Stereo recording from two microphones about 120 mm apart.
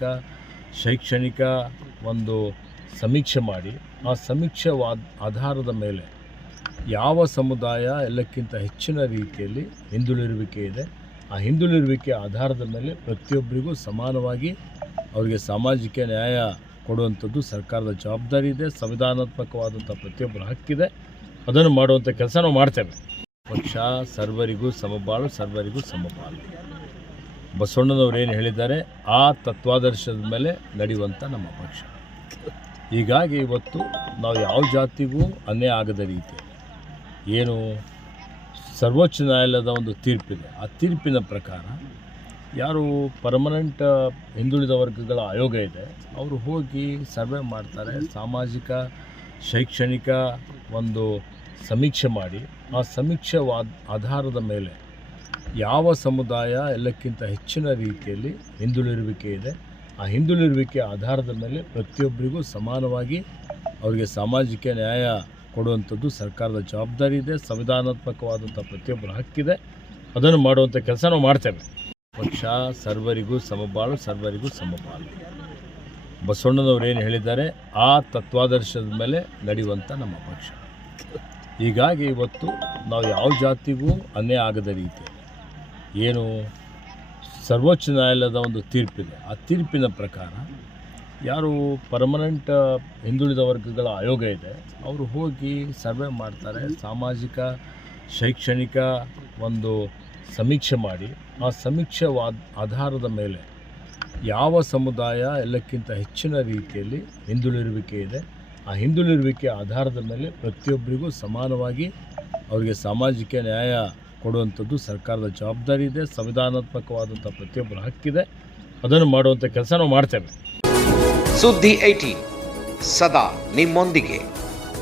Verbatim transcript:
ಶೈಕ್ಷಣಿಕ ಒಂದು ಸಮೀಕ್ಷೆ ಮಾಡಿ ಆ ಸಮೀಕ್ಷೆ ಆಧಾರದ ಮೇಲೆ ಯಾವ ಸಮುದಾಯ ಎಲ್ಲಕ್ಕಿಂತ ಹೆಚ್ಚಿನ ರೀತಿಯಲ್ಲಿ ಹಿಂದುಳಿರುವಿಕೆ ಇದೆ, ಆ ಹಿಂದುಳಿರುವಿಕೆ ಆಧಾರದ ಮೇಲೆ ಪ್ರತಿಯೊಬ್ಬರಿಗೂ ಸಮಾನವಾಗಿ ಅವರಿಗೆ ಸಾಮಾಜಿಕ ನ್ಯಾಯ ಕೊಡುವಂಥದ್ದು ಸರ್ಕಾರದ ಜವಾಬ್ದಾರಿ ಇದೆ. ಸಂವಿಧಾನಾತ್ಮಕವಾದಂಥ ಪ್ರತಿಯೊಬ್ಬರ ಹಕ್ಕಿದೆ, ಅದನ್ನು ಮಾಡುವಂಥ ಕೆಲಸ ನಾವು ಮಾಡ್ತೇವೆ. ಪಕ್ಷ ಸರ್ವರಿಗೂ ಸಮಬಾಳು, ಸರ್ವರಿಗೂ ಸಮಪಾಲು. ಬಸವಣ್ಣನವರು ಏನು ಹೇಳಿದ್ದಾರೆ ಆ ತತ್ವಾದರ್ಶದ ಮೇಲೆ ನಡೆಯುವಂಥ ನಮ್ಮ ಪಕ್ಷ. ಹೀಗಾಗಿ ಇವತ್ತು ನಾವು ಯಾವ ಜಾತಿಗೂ ಅನ್ಯಾಯ ಆಗದ ರೀತಿ ಏನು ಸರ್ವೋಚ್ಚ ನ್ಯಾಯಾಲಯದ ಒಂದು ತೀರ್ಪಿದೆ, ಆ ತೀರ್ಪಿನ ಪ್ರಕಾರ ಯಾರು ಪರ್ಮನೆಂಟ್ ಹಿಂದುಳಿದ ವರ್ಗಗಳ ಆಯೋಗ ಇದೆ ಅವರು ಹೋಗಿ ಸರ್ವೆ ಮಾಡ್ತಾರೆ, ಸಾಮಾಜಿಕ ಶೈಕ್ಷಣಿಕ ಒಂದು ಸಮೀಕ್ಷೆ ಮಾಡಿ ಆ ಸಮೀಕ್ಷೆ ಆಧಾರದ ಮೇಲೆ ಯಾವ ಸಮುದಾಯ ಎಲ್ಲಕ್ಕಿಂತ ಹೆಚ್ಚಿನ ರೀತಿಯಲ್ಲಿ ಹಿಂದುಳಿರುವಿಕೆ ಇದೆ, ಆ ಹಿಂದುಳಿರುವಿಕೆ ಆಧಾರದ ಮೇಲೆ ಪ್ರತಿಯೊಬ್ಬರಿಗೂ ಸಮಾನವಾಗಿ ಅವರಿಗೆ ಸಾಮಾಜಿಕ ನ್ಯಾಯ ಕೊಡುವಂಥದ್ದು ಸರ್ಕಾರದ ಜವಾಬ್ದಾರಿ ಇದೆ. ಸಂವಿಧಾನಾತ್ಮಕವಾದಂಥ ಪ್ರತಿಯೊಬ್ಬರ ಹಕ್ಕಿದೆ, ಅದನ್ನು ಮಾಡುವಂಥ ಕೆಲಸ ನಾವು ಮಾಡ್ತೇವೆ. ಪಕ್ಷ ಸರ್ವರಿಗೂ ಸಮಬಾಳು, ಸರ್ವರಿಗೂ ಸಮಪಾಲು. ಬಸವಣ್ಣನವರು ಏನು ಹೇಳಿದ್ದಾರೆ ಆ ತತ್ವಾದರ್ಶದ ಮೇಲೆ ನಡೆಯುವಂಥ ನಮ್ಮ ಪಕ್ಷ. ಹೀಗಾಗಿ ಇವತ್ತು ನಾವು ಯಾವ ಜಾತಿಗೂ ಅನ್ಯಾಯ ಆಗದ ರೀತಿ ಏನು ಸರ್ವೋಚ್ಚ ನ್ಯಾಯಾಲಯದ ಒಂದು ತೀರ್ಪಿದೆ, ಆ ತೀರ್ಪಿನ ಪ್ರಕಾರ ಯಾರು ಪರ್ಮನೆಂಟ್ ಹಿಂದುಳಿದ ವರ್ಗಗಳ ಆಯೋಗ ಇದೆ ಅವರು ಹೋಗಿ ಸರ್ವೆ ಮಾಡ್ತಾರೆ, ಸಾಮಾಜಿಕ ಶೈಕ್ಷಣಿಕ ಒಂದು ಸಮೀಕ್ಷೆ ಮಾಡಿ ಆ ಸಮೀಕ್ಷೆ ಆಧಾರದ ಮೇಲೆ ಯಾವ ಸಮುದಾಯ ಎಲ್ಲಕ್ಕಿಂತ ಹೆಚ್ಚಿನ ರೀತಿಯಲ್ಲಿ ಹಿಂದುಳಿರುವಿಕೆ ಇದೆ, ಆ ಹಿಂದುಳಿರುವಿಕೆ ಆಧಾರದ ಮೇಲೆ ಪ್ರತಿಯೊಬ್ಬರಿಗೂ ಸಮಾನವಾಗಿ ಅವರಿಗೆ ಸಾಮಾಜಿಕ ನ್ಯಾಯ ಕೊಡುವಂಥದ್ದು ಸರ್ಕಾರದ ಜವಾಬ್ದಾರಿ ಇದೆ. ಸಂವಿಧಾನಾತ್ಮಕವಾದಂಥ ಪ್ರತಿಯೊಬ್ಬರ ಹಕ್ಕಿದೆ, ಅದನ್ನು ಮಾಡುವಂಥ ಕೆಲಸ ನಾವು ಮಾಡ್ತೇವೆ. ಸುದ್ದಿ ಏಟೀನ್ ಸದಾ ನಿಮ್ಮೊಂದಿಗೆ.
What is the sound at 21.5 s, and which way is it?
A man's voice, 50° left (ahead or behind).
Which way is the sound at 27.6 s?
40° left (ahead or behind).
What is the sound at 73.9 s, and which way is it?
A man's voice, 45° left (ahead or behind).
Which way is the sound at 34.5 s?
50° left (ahead or behind).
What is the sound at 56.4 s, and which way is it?
Speech, 45° left (ahead or behind).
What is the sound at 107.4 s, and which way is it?
Speech, 55° left (ahead or behind).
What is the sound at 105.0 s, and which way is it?
Speech, 45° left (ahead or behind).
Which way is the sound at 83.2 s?
50° left (ahead or behind).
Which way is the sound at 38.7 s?
55° left (ahead or behind).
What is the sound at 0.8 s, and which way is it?
Speech, 40° left (ahead or behind).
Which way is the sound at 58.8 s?
55° left (ahead or behind).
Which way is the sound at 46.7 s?
50° left (ahead or behind).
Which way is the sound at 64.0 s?
50° left (ahead or behind).